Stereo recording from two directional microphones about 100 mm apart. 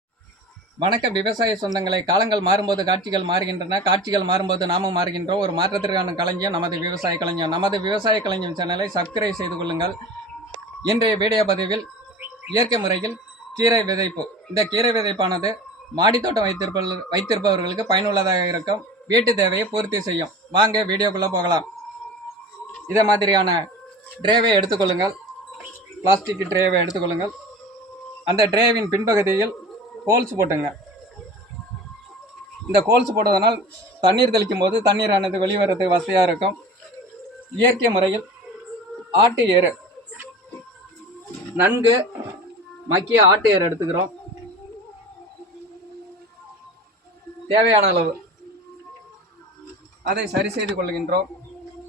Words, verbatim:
வணக்கம் விவசாய சொந்தங்களை. காலங்கள் மாறும்போது காட்சிகள் மாறுகின்றன, காட்சிகள் மாறும்போது நாமும் மாறுகின்றோம். ஒரு மாற்றத்திற்கான களஞ்சியம் நமது விவசாய களஞ்சியம். நமது விவசாய களஞ்சியம் சேனலை சப்ஸ்கிரைப் செய்து கொள்ளுங்கள். இன்றைய வீடியோ பதிவில் இயற்கை முறையில் கீரை விதைப்பு. இந்த கீரை விதைப்பானது மாடித்தோட்டம் வைத்திருப்ப வைத்திருப்பவர்களுக்கு பயனுள்ளதாக இருக்கும். வீட்டு தேவையை பூர்த்தி செய்யும். வாங்க வீடியோக்குள்ளே போகலாம். இதே மாதிரியான ட்ரேவை எடுத்துக்கொள்ளுங்கள். பிளாஸ்டிக் ட்ரேவை எடுத்துக்கொள்ளுங்கள். அந்த ட்ரேவின் பின்பகுதியில் ஹோல்ஸ் போட்டுங்க. இந்த ஹோல்ஸ் போடுவதனால் தண்ணீர் தெளிக்கும் போது தண்ணீரானது வெளிவரத்துக்கு வசதியாக இருக்கும். இயற்கை முறையில் ஆட்டு ஏறு, நன்கு மக்கிய ஆட்டு ஏறு எடுத்துக்கிறோம். தேவையான அளவு அதை சரி செய்து கொள்கின்றோம்.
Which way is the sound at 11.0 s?
50° right (ahead or behind).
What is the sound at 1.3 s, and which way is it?
A man's voice, 40° right (ahead or behind).